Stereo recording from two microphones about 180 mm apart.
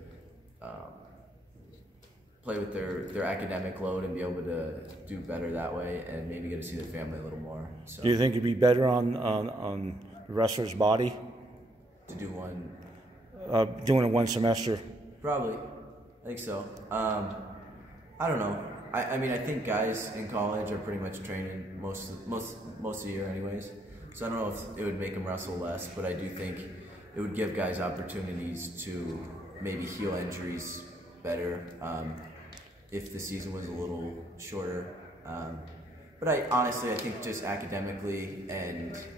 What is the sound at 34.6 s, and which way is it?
A man's voice, 15° right (ahead or behind).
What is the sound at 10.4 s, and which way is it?
A man's voice, 20° right (ahead or behind).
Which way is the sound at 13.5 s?
25° right (ahead or behind).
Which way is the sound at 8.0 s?
25° right (ahead or behind).